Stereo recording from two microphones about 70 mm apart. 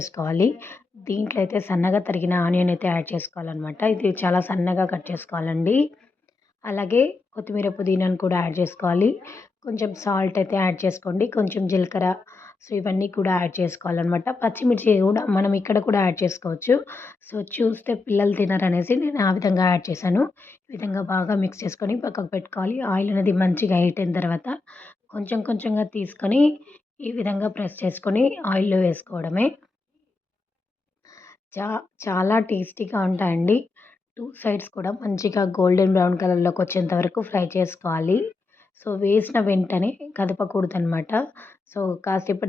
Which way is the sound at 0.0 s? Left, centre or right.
Left.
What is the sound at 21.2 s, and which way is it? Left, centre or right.
A woman's voice, left.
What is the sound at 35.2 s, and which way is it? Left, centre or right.
A woman's voice, left.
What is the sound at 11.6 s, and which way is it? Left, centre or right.
Speech, left.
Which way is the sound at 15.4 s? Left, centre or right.
Left.